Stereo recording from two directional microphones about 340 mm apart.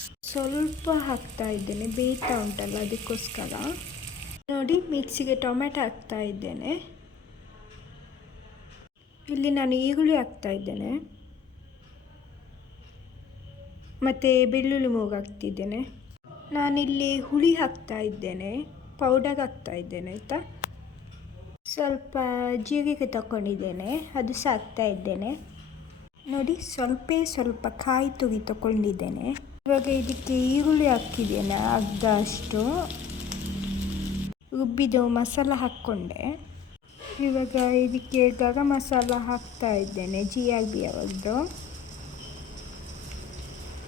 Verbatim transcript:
ಸ್ವಲ್ಪ ಹಾಕ್ತಾ ಇದ್ದೇನೆ, ಬೇಯ್ತಾ ಉಂಟಲ್ಲ ಅದಕ್ಕೋಸ್ಕರ. ನೋಡಿ ಮಿಕ್ಸಿಗೆ ಟೊಮೆಟೊ ಹಾಕ್ತಾ ಇದ್ದೇನೆ. ಇಲ್ಲಿ ನಾನು ಈರುಳ್ಳಿ ಹಾಕ್ತಾ ಇದ್ದೇನೆ ಮತ್ತು ಬೆಳ್ಳುಳ್ಳಿ ಮೂಗು ಹಾಕ್ತಿದ್ದೇನೆ. ನಾನಿಲ್ಲಿ ಹುಳಿ ಹಾಕ್ತಾ ಇದ್ದೇನೆ, ಪೌಡರ್ ಹಾಕ್ತಾ ಇದ್ದೇನೆ ಆಯಿತಾ. ಸ್ವಲ್ಪ ಜೀರಿಗೆ ತಗೊಂಡಿದ್ದೇನೆ, ಅದು ಸಹ ಹಾಕ್ತಾ ಇದ್ದೇನೆ. ನೋಡಿ ಸ್ವಲ್ಪ ಸ್ವಲ್ಪ ಕಾಯಿ ತುರಿ ತಗೊಂಡಿದ್ದೇನೆ. ಇವಾಗ ಇದಕ್ಕೆ ಈರುಳ್ಳಿ ಹಾಕಿದ್ದೇನೆ ಅರ್ಧ ಅಷ್ಟು, ರುಬ್ಬಿದ ಮಸಾಲ ಹಾಕ್ಕೊಂಡೆ. ಇವಾಗ ಇದಕ್ಕೆ ಗರಂ ಮಸಾಲ ಹಾಕ್ತಾ ಇದ್ದೇನೆ, ಜಿ ಆರ್ ಬಿ ಅವರದ್ದು.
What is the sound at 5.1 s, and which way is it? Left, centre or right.
A woman's voice, centre.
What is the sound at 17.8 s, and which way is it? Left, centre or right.
A woman's voice, centre.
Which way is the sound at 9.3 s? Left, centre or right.
Centre.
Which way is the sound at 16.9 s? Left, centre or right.
Left.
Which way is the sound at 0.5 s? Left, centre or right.
Centre.